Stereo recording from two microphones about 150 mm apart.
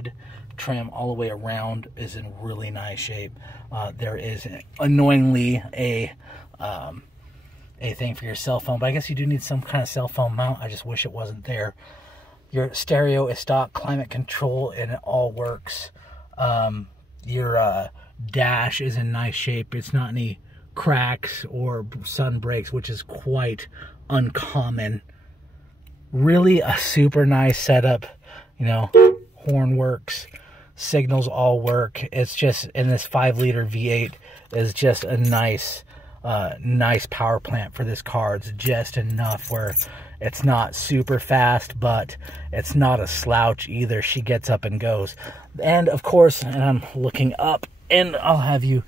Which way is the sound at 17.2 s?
20° left (ahead or behind).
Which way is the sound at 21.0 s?
15° right (ahead or behind).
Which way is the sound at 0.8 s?
15° left (ahead or behind).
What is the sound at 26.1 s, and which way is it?
Speech, 10° left (ahead or behind).